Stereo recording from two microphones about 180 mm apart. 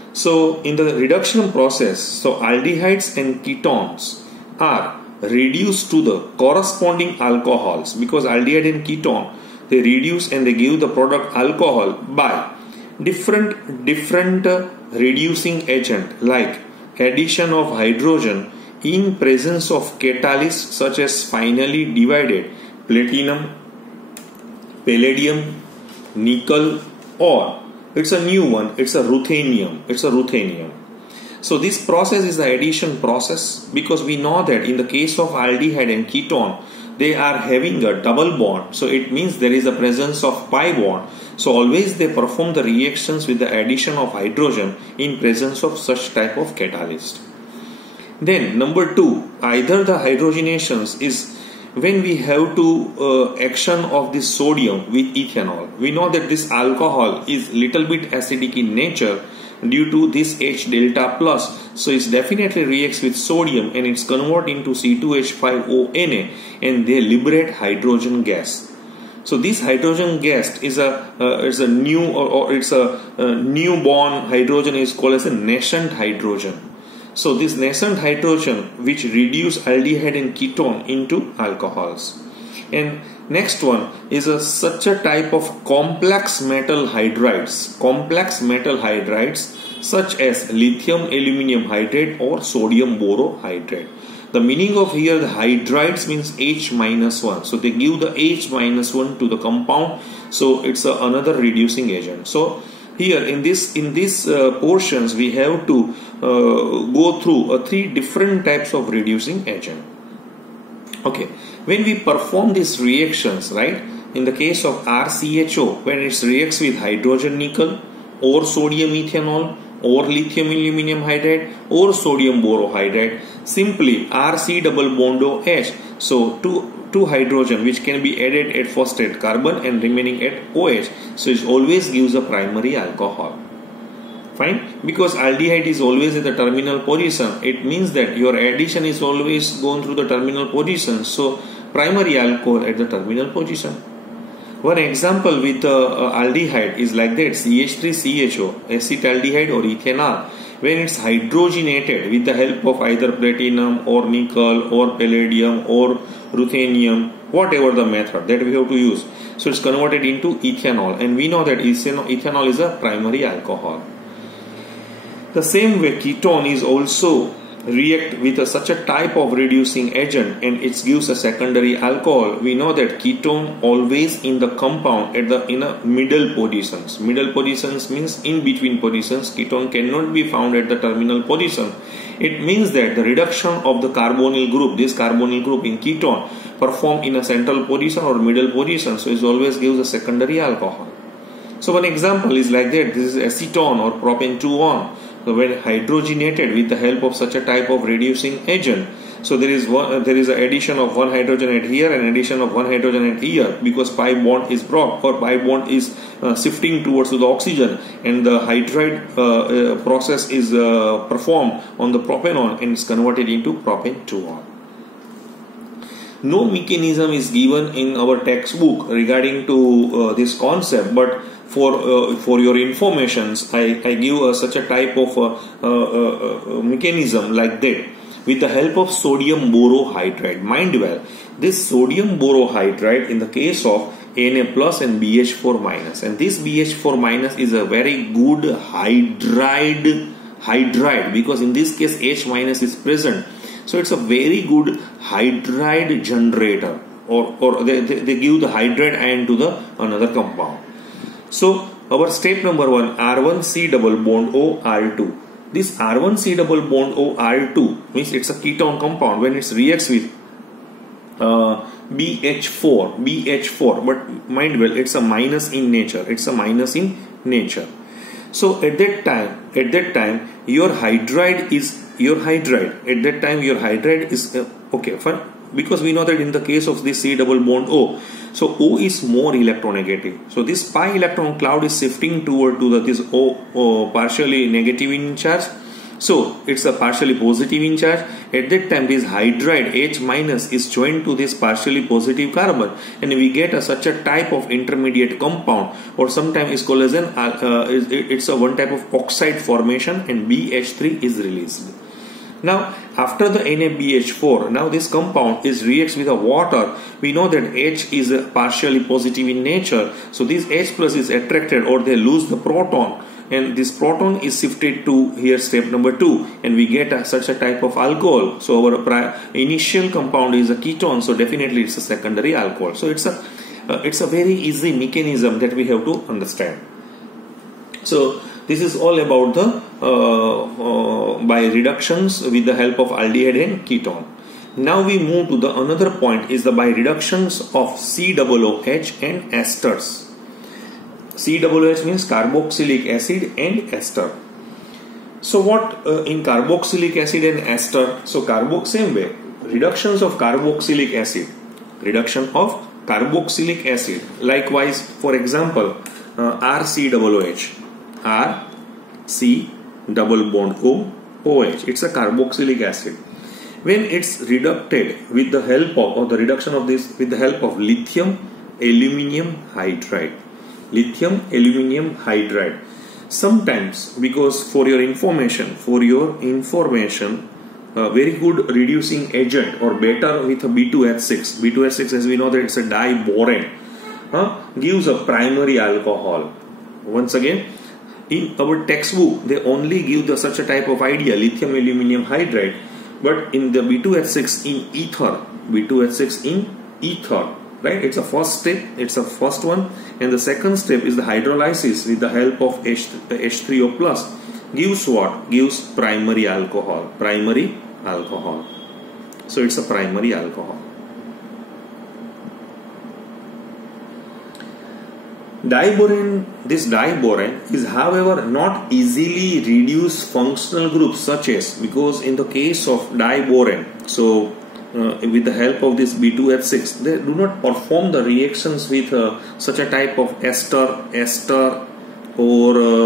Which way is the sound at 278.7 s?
50° left (ahead or behind).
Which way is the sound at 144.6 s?
45° left (ahead or behind).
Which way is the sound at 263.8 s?
55° left (ahead or behind).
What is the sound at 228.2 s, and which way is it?
Speech, 35° left (ahead or behind).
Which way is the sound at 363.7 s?
65° left (ahead or behind).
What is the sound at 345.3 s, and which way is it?
Speech, 45° left (ahead or behind).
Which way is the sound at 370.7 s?
80° left.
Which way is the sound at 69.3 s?
40° left (ahead or behind).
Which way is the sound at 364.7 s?
75° left (ahead or behind).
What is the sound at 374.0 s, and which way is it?
Speech, 65° left (ahead or behind).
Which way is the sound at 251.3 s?
45° left (ahead or behind).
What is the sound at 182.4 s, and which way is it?
Speech, 40° left (ahead or behind).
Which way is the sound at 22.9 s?
50° left (ahead or behind).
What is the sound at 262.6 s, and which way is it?
Speech, 25° left (ahead or behind).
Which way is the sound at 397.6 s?
60° left (ahead or behind).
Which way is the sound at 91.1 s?
40° left (ahead or behind).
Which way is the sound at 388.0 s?
55° left (ahead or behind).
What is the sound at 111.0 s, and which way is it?
A man's voice, 40° left (ahead or behind).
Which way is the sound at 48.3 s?
40° left (ahead or behind).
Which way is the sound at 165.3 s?
45° left (ahead or behind).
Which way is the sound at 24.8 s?
45° left (ahead or behind).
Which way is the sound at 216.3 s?
40° left (ahead or behind).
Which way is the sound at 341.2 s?
50° left (ahead or behind).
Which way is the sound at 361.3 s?
70° left (ahead or behind).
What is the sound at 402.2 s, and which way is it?
A man's voice, 65° left (ahead or behind).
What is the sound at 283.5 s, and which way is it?
Speech, 25° left (ahead or behind).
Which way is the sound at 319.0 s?
45° left (ahead or behind).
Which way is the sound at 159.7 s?
45° left (ahead or behind).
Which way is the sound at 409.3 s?
65° left (ahead or behind).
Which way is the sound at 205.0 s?
40° left (ahead or behind).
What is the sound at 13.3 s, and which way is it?
A man's voice, 40° left (ahead or behind).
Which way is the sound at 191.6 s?
40° left (ahead or behind).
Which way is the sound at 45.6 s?
40° left (ahead or behind).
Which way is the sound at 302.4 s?
45° left (ahead or behind).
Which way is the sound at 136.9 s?
40° left (ahead or behind).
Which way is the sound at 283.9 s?
50° left (ahead or behind).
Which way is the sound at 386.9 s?
60° left (ahead or behind).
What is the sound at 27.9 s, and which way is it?
Speech, 50° left (ahead or behind).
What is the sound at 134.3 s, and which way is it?
Speech, 40° left (ahead or behind).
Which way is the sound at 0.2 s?
40° left (ahead or behind).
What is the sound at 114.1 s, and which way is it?
Speech, 40° left (ahead or behind).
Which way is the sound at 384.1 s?
70° left (ahead or behind).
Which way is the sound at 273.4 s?
50° left (ahead or behind).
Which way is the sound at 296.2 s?
50° left (ahead or behind).